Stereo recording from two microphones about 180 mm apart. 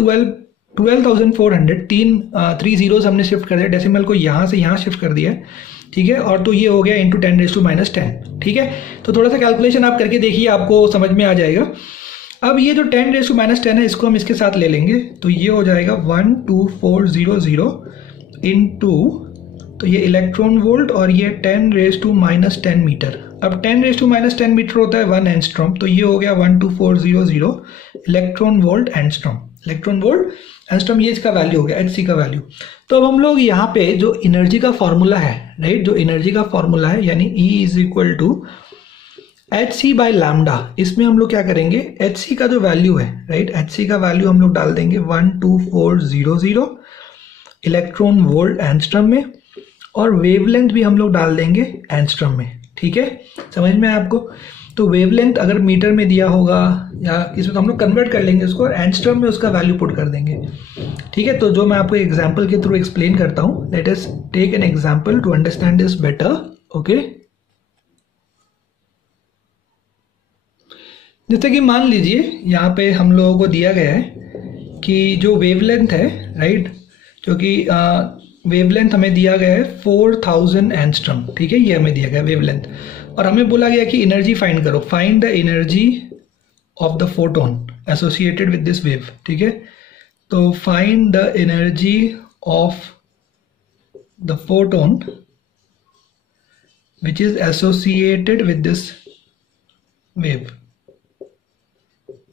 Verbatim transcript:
Twelve thousand four hundred, तीन three zeros हमने shift कर दिया, डेसिमल को यहाँ से यहाँ शिफ्ट कर दिया, ठीक है। और तो ये हो गया into ten raise to minus ten, ठीक है। तो थोड़ा सा कैलकुलेशन आप करके देखिए, आपको समझ में आ जाएगा। अब ये जो ten raise to minus ten है इसको हम इसके साथ ले लेंगे, तो ये हो जाएगा one two four zero zero into, तो ये इलेक्ट्रॉन वोल्ट और ये ten raise to minus ten metre. अब ten raise to minus ten metre होता है वन एंगस्ट्रॉम, तो ये हो गया one two four zero zero electron volt angstrom, electron volt angstrom, ये इसका वैल्यू हो गया, एच सी का वैल्यू। तो अब हम लोग यहाँ पे जो एनर्जी का फॉर्मूला है, राइट, जो एनर्जी का फॉर्मूला है यानी E is equal to H C by lambda, इसमें हम लोग क्या करेंगे, एच सी का जो वैल्यू है, राइट, एच सी का वैल्यू हम लोग डाल देंगे one two four zero zero electron volt angstrom में, और वेवलेंथ भी हम लोग डाल देंगे एंगस्ट्रॉम में, ठीक है। समझ में आया आपको? तो वेवलेंथ अगर मीटर में दिया होगा या इसमें तो हम लोग कन्वर्ट कर लेंगे उसको और एंगस्ट्रॉम में उसका वैल्यू पुट कर देंगे, ठीक है। तो जो मैं आपको एग्जांपल के थ्रू एक्सप्लेन करता हूँ, let us take an example to understand this better, okay. जैसे कि मान लीजिए यहाँ पे हम लोगों को दिया गया है कि जो वेवलेंथ है, राइट, जो कि वेवलेंथ हमें दिया गया है फोर थाउजेंड एंगस्ट्रॉम, ठीक है, ये हमें दिया गया वेवलेंथ, और हमें बोला गया कि एनर्जी फाइंड करो, find the energy of the photon associated with this wave, ठीक है। तो find the energy of the photon which is associated with this wave,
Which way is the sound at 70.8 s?
35° left (ahead or behind).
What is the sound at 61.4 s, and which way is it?
A man's voice, 15° left (ahead or behind).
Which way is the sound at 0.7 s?
50° left (ahead or behind).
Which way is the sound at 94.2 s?
55° left (ahead or behind).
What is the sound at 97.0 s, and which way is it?
A man's voice, 55° left (ahead or behind).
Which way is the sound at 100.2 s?
50° left (ahead or behind).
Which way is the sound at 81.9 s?
50° left (ahead or behind).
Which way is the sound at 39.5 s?
25° left (ahead or behind).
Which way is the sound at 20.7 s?
45° left (ahead or behind).